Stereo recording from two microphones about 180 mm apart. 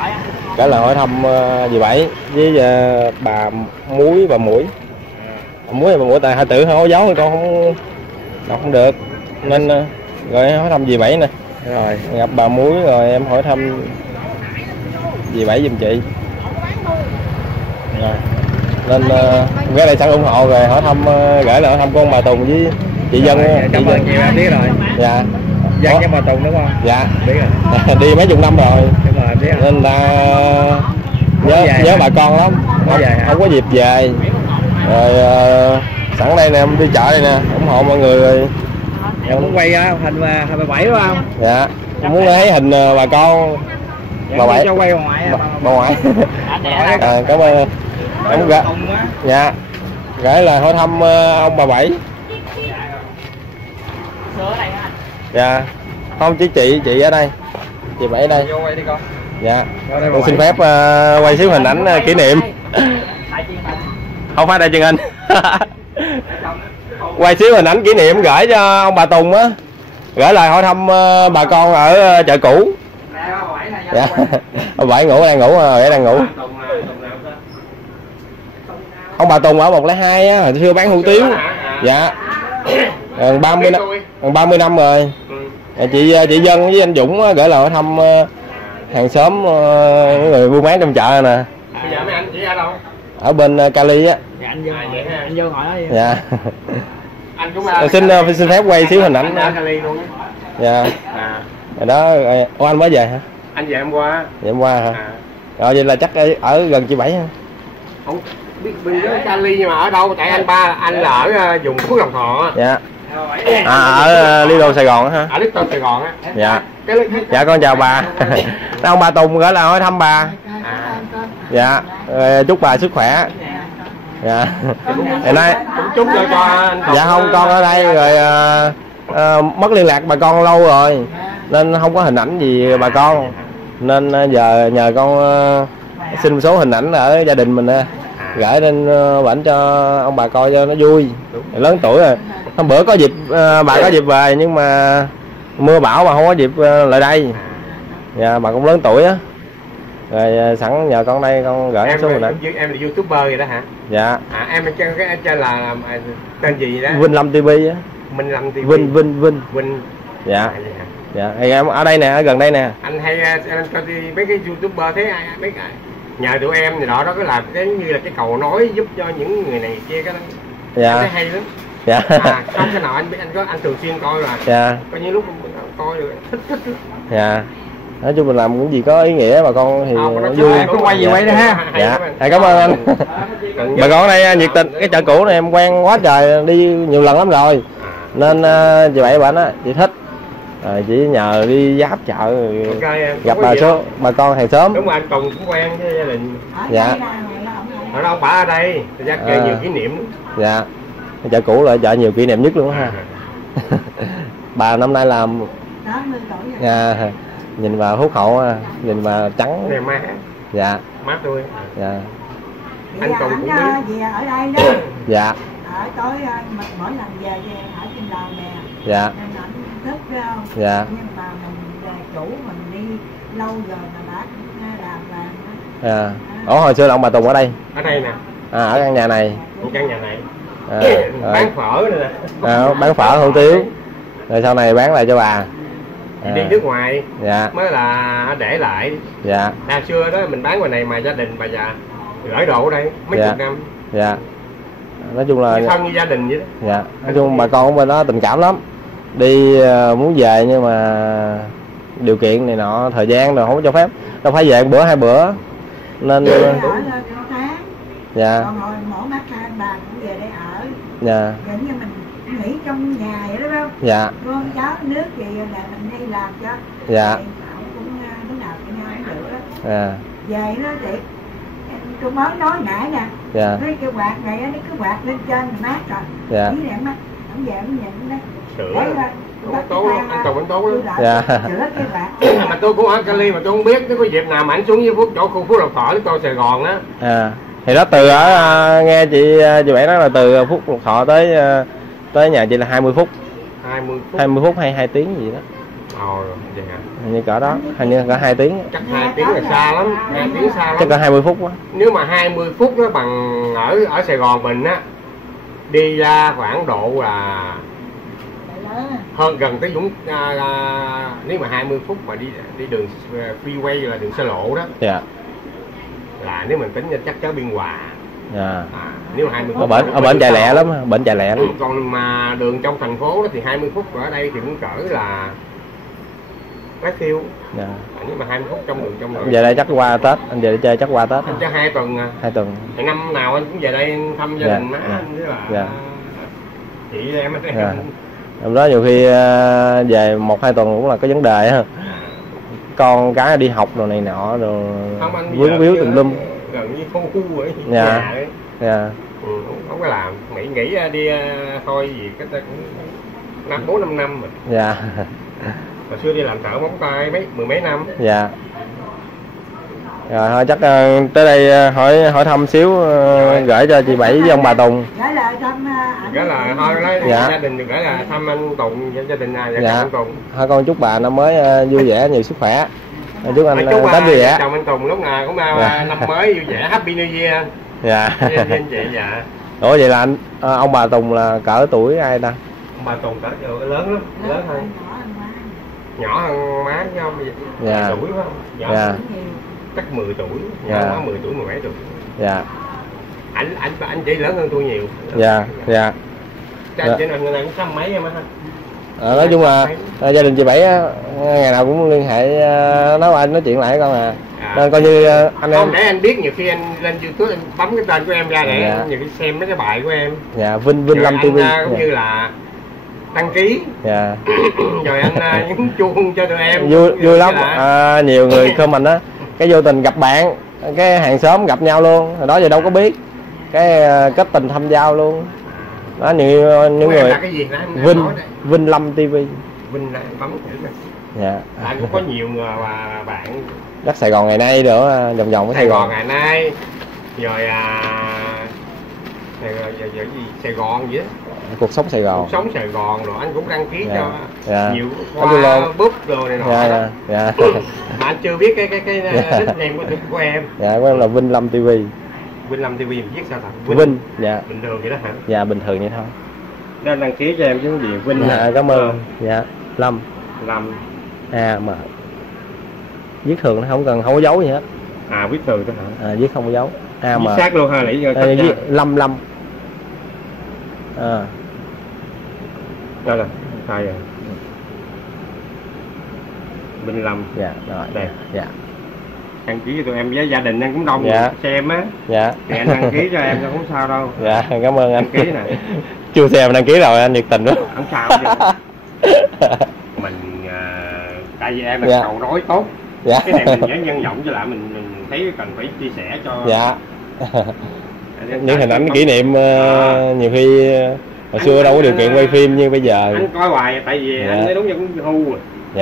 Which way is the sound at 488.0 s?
15° right (ahead or behind).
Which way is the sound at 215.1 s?
20° right (ahead or behind).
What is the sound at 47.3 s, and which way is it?
A man's voice, 35° right (ahead or behind).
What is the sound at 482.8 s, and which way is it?
A man's voice, 5° left (ahead or behind).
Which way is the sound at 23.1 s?
20° right (ahead or behind).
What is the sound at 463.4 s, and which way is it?
Speech, 30° left (ahead or behind).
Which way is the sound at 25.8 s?
50° right (ahead or behind).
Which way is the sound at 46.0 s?
15° right (ahead or behind).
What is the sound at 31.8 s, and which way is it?
Speech, 40° right (ahead or behind).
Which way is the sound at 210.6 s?
20° right (ahead or behind).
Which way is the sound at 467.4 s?
10° left (ahead or behind).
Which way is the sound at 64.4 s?
10° right (ahead or behind).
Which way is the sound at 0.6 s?
30° right (ahead or behind).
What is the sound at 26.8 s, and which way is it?
Speech, 35° right (ahead or behind).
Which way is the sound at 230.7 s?
15° right (ahead or behind).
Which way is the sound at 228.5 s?
15° right (ahead or behind).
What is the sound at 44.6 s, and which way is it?
Speech, 45° right (ahead or behind).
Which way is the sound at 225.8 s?
15° right (ahead or behind).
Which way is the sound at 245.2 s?
15° right (ahead or behind).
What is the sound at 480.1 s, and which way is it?
Speech, 15° left (ahead or behind).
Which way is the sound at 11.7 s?
60° right (ahead or behind).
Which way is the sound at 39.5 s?
50° right (ahead or behind).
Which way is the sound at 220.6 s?
20° right (ahead or behind).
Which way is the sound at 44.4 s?
25° right (ahead or behind).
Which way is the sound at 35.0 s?
20° right (ahead or behind).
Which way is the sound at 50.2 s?
30° right (ahead or behind).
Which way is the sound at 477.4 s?
15° left (ahead or behind).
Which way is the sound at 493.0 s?
25° right (ahead or behind).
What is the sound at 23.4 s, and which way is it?
Speech, 60° right (ahead or behind).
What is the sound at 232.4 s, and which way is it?
Speech, 15° right (ahead or behind).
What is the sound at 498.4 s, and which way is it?
Speech, 45° right (ahead or behind).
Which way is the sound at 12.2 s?
35° right (ahead or behind).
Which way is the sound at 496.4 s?
25° right (ahead or behind).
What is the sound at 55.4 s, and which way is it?
A man's voice, 15° right (ahead or behind).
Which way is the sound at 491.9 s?
20° right (ahead or behind).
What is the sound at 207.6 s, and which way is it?
Speech, 20° right (ahead or behind).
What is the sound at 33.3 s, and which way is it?
Speech, 40° right (ahead or behind).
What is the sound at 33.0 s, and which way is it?
Speech, 60° right (ahead or behind).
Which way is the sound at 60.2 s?
20° right (ahead or behind).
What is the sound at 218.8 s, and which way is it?
Speech, 20° right (ahead or behind).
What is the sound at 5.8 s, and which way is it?
Speech, 35° right (ahead or behind).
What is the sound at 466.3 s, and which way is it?
Speech, 30° left (ahead or behind).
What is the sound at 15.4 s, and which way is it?
Speech, 30° right (ahead or behind).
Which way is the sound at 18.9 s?
25° right (ahead or behind).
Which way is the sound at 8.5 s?
35° right (ahead or behind).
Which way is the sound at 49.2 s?
15° right (ahead or behind).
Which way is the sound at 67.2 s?
Centre (ahead or behind).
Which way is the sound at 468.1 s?
25° left (ahead or behind).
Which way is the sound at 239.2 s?
15° right (ahead or behind).